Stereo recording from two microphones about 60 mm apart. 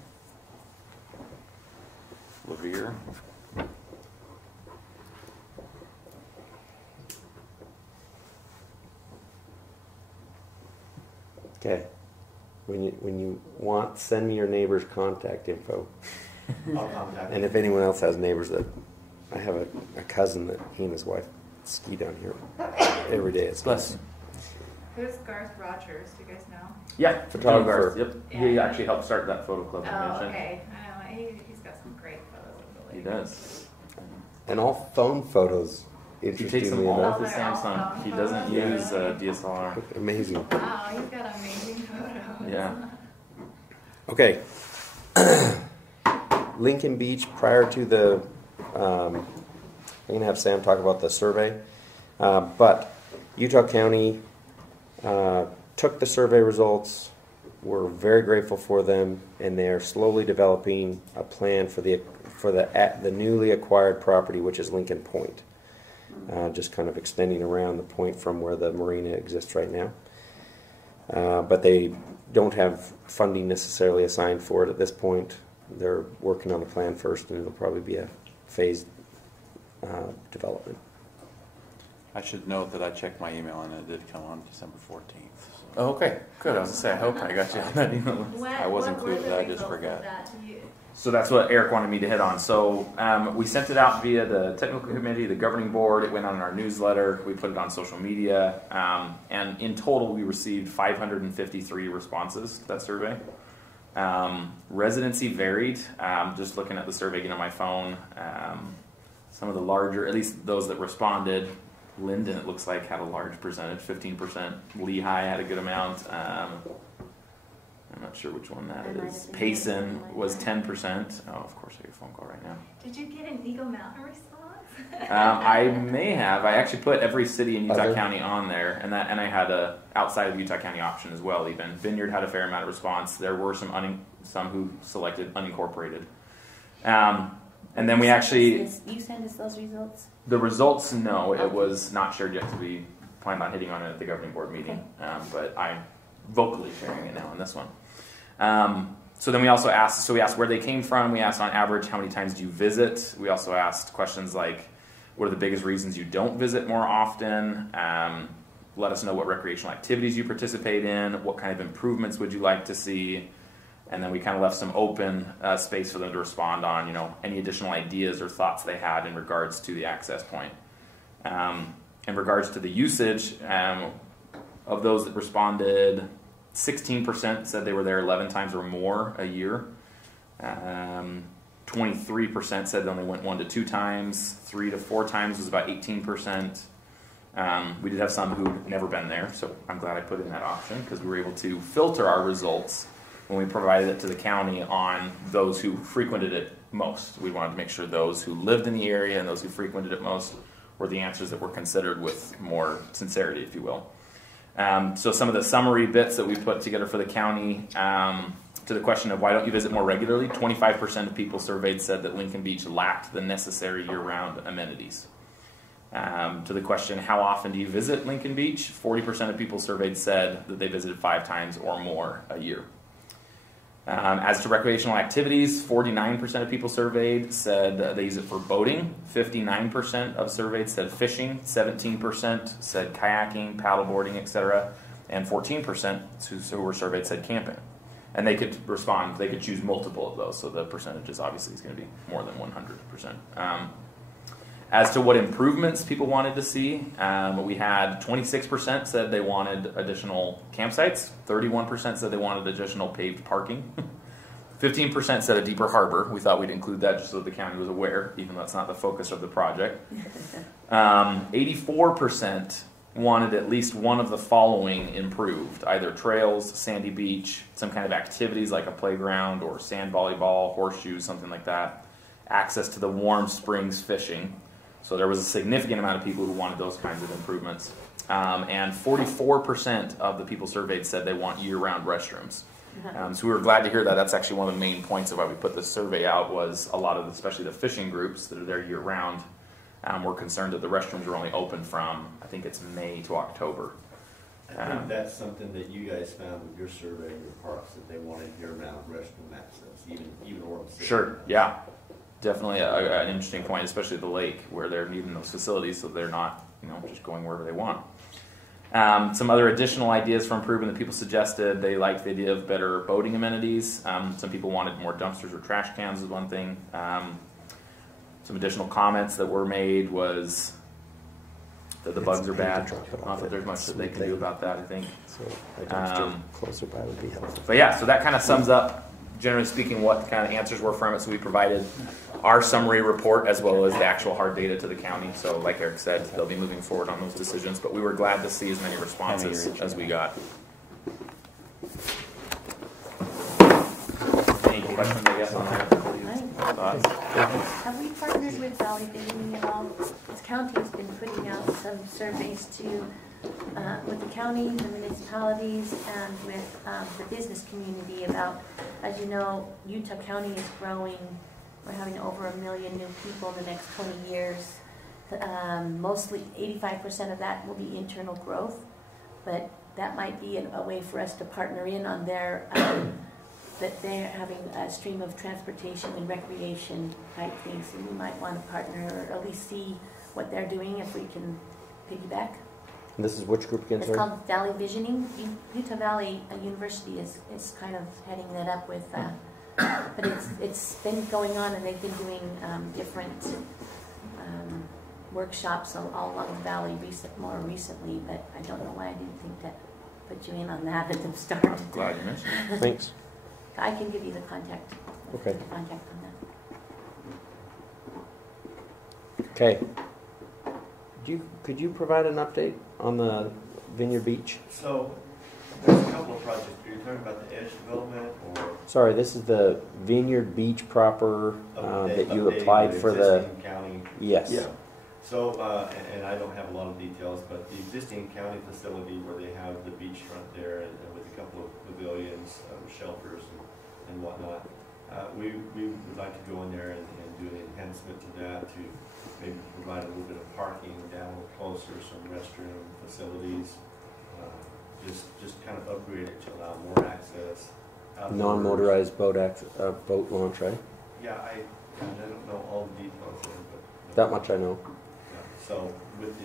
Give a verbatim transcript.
Levere. Okay. When you when you want, send me your neighbor's contact info. I'll contact and if anyone else has neighbors that, I have a, a cousin that he and his wife ski down here every day. It's bless. Who's Garth Rogers? Do you guys know? Yeah, photographer. Yep, yeah. He actually helped start that photo club. Oh, okay. I know. He, he's got some great photos of the lake. He does. And all phone photos. He takes them all with his Samsung. He doesn't yeah. use uh, D S L R. Amazing. Wow, he's got amazing photos. Yeah. Okay. Lincoln Beach, prior to the, um, I'm going to have Sam talk about the survey, uh, but Utah County uh, took the survey results. We're very grateful for them, and they are slowly developing a plan for the for the at the newly acquired property, which is Lincoln Point. Uh, just kind of extending around the point from where the marina exists right now. Uh, but they don't have funding necessarily assigned for it at this point. They're working on the plan first, and it'll probably be a phased uh, development. I should note that I checked my email, and it did come on December fourteenth. So. Oh, okay. Good. I was going to say, I hope I got you on that email. When, I was included. I just forgot. So that's what Eric wanted me to hit on. So um, we sent it out via the technical committee, the governing board. It went on in our newsletter. We put it on social media. Um, and in total, we received five hundred fifty-three responses to that survey. Um, residency varied. Um, just looking at the survey again on my phone, um, some of the larger, at least those that responded, Linden, it looks like, had a large percentage, fifteen percent. Lehigh had a good amount. Um, I'm not sure which one that is. Payson was ten percent. Oh, of course, I get a phone call right now. Did you get an Eagle Mountain response? um, I may have. I actually put every city in Utah Other? County on there, and that, and I had a outside of Utah County option as well. Even Vineyard had a fair amount of response. There were some un some who selected unincorporated. Um, and then we actually. You send us those results? The results, no, okay. It was not shared yet, because we planned on hitting on it at the governing board meeting. Okay. Um, but I'm vocally sharing it now on this one. Um, so then we also asked, so we asked where they came from. We asked on average, how many times do you visit? We also asked questions like, what are the biggest reasons you don't visit more often? Um, let us know what recreational activities you participate in. What kind of improvements would you like to see? And then we kind of left some open uh, space for them to respond on, you know, any additional ideas or thoughts they had in regards to the access point. Um, in regards to the usage, um, of those that responded, sixteen percent said they were there eleven times or more a year. Um, twenty-three percent said they only went one to two times. Three to four times was about eighteen percent. Um, we did have some who'd never been there, so I'm glad I put in that option, because we were able to filter our results when we provided it to the county on those who frequented it most. We wanted to make sure those who lived in the area and those who frequented it most were the answers that were considered with more sincerity, if you will. Um, so some of the summary bits that we put together for the county, um, to the question of why don't you visit more regularly, twenty-five percent of people surveyed said that Lincoln Beach lacked the necessary year-round amenities. Um, to the question, how often do you visit Lincoln Beach, forty percent of people surveyed said that they visited five times or more a year. Um, as to recreational activities, forty-nine percent of people surveyed said uh, they use it for boating, fifty-nine percent of surveyed said fishing, seventeen percent said kayaking, paddleboarding, et cetera, and fourteen percent who were surveyed said camping. And they could respond, they could choose multiple of those, so the percentage is obviously is going to be more than one hundred percent. Um, as to what improvements people wanted to see, um, we had twenty-six percent said they wanted additional campsites, thirty-one percent said they wanted additional paved parking, fifteen percent said a deeper harbor. We thought we'd include that just so the county was aware, even though that's not the focus of the project. Um, eighty-four percent wanted at least one of the following improved, either trails, sandy beach, some kind of activities like a playground or sand volleyball, horseshoes, something like that, access to the warm springs fishing. So there was a significant amount of people who wanted those kinds of improvements. Um, and forty-four percent of the people surveyed said they want year-round restrooms. Um, so we were glad to hear that. That's actually one of the main points of why we put this survey out, was a lot of, especially the fishing groups that are there year-round, Um, we're concerned that the restrooms are only open from, I think it's May to October. I think um, that's something that you guys found with your survey of your parks, that they wanted year-round restroom access, even even Orem City. Sure, yeah. Definitely a, a, an interesting point, especially at the lake, where they're needing those facilities so they're not, you know, just going wherever they want. Um, some other additional ideas for improvement that people suggested. They liked the idea of better boating amenities. Um, some people wanted more dumpsters or trash cans is one thing. Um, Some additional comments that were made was that the bugs are bad. Not that there's much that they can do about that, I think. So um, closer by would be helpful. But yeah, so that kind of sums up, generally speaking, what kind of answers were from it. So we provided our summary report as well as the actual hard data to the county. So like Eric said, they'll be moving forward on those decisions. But we were glad to see as many responses as we got. Any questions, I guess, on that? Have we partnered with Valley Visioning at all? This county has been putting out some surveys to, uh, with the counties, the municipalities, and with um, the business community about, as you know, Utah County is growing. We're having over a million new people in the next twenty years. Um, mostly eighty-five percent of that will be internal growth, but that might be a, a way for us to partner in on their um, that they're having a stream of transportation and recreation type things, and we might want to partner or at least see what they're doing if we can piggyback. And this is which group again? It's sorry? Called Valley Visioning. Utah Valley University is, is kind of heading that up with, uh, but it's it's been going on, and they've been doing um, different um, workshops all, all along the valley recent, more recently, but I don't know why I didn't think to put you in on that at the start. I'm glad you mentioned it. Thanks. I can give you the contact. Okay. The contact on that. Okay. Do you, could you provide an update on the Vineyard Beach? So there's a couple of projects. Are you talking about the Edge development, or? Sorry, this is the Vineyard Beach proper uh, update, that you applied for the county. Yes. Yeah. So, uh, and I don't have a lot of details, but the existing county facility where they have the beachfront there, and, and with a couple of pavilions, um, shelters, and, and whatnot, uh, we we would like to go in there and, and do an enhancement to that to maybe provide a little bit of parking down closer, some restroom facilities, uh, just just kind of upgrade it to allow more access. Non-motorized boat access, uh, boat launch, right? Yeah, I I don't know all the details there, but that much I know. So with the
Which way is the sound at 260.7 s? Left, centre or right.
Left.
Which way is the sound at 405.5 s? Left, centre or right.
Left.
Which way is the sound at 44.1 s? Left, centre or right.
Left.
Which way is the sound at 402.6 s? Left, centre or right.
Left.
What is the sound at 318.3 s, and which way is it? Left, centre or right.
Speech, left.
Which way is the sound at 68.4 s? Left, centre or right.
Left.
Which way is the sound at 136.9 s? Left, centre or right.
Left.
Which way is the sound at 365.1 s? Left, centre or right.
Left.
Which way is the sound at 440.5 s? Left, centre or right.
Centre.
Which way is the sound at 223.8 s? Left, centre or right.
Left.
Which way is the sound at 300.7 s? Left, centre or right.
Left.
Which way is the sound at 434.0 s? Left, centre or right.
Centre.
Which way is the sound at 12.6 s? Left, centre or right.
Left.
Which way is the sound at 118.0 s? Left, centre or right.
Left.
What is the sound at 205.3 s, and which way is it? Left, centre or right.
Speech, left.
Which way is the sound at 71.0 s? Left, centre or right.
Left.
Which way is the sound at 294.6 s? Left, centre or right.
Left.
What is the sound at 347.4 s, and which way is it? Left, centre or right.
Speech, left.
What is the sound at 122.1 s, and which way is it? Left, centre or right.
Speech, left.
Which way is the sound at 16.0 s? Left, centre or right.
Left.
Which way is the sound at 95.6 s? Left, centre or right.
Left.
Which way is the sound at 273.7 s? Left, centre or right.
Left.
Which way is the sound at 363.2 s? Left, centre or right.
Left.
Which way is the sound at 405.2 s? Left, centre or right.
Left.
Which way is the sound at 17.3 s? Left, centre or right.
Left.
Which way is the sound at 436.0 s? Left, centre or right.
Centre.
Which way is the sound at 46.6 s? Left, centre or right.
Left.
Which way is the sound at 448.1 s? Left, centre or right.
Left.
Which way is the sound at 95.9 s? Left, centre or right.
Left.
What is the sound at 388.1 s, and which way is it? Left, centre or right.
A woman's voice, left.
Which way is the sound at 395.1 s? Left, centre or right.
Left.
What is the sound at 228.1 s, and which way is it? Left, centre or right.
Speech, left.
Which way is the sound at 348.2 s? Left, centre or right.
Left.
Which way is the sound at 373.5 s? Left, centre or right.
Left.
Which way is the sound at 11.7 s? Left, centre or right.
Left.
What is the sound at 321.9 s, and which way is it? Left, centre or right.
Speech, left.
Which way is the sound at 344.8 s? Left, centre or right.
Left.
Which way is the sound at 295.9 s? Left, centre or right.
Centre.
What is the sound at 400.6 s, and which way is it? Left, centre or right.
A woman's voice, left.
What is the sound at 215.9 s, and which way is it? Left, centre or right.
Speech, left.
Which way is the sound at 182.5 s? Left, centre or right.
Left.